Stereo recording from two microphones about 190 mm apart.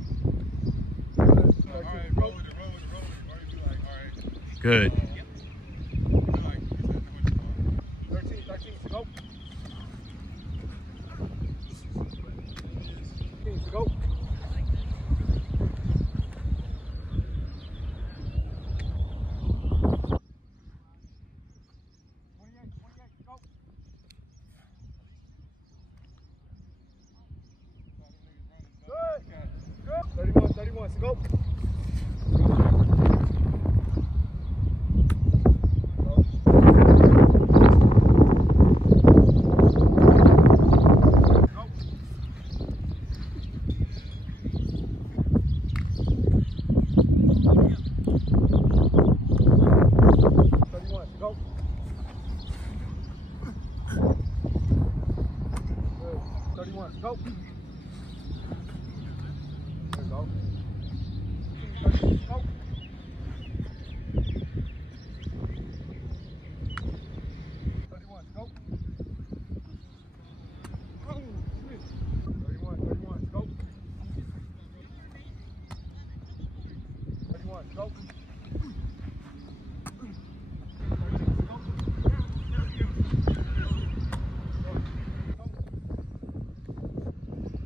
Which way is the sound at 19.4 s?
10° right (ahead or behind).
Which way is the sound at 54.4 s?
10° left (ahead or behind).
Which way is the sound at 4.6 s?
5° left (ahead or behind).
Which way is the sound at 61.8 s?
30° left (ahead or behind).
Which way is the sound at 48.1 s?
Centre (ahead or behind).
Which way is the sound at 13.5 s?
10° right (ahead or behind).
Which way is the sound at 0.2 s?
35° right (ahead or behind).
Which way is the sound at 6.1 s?
30° right (ahead or behind).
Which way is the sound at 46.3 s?
Centre (ahead or behind).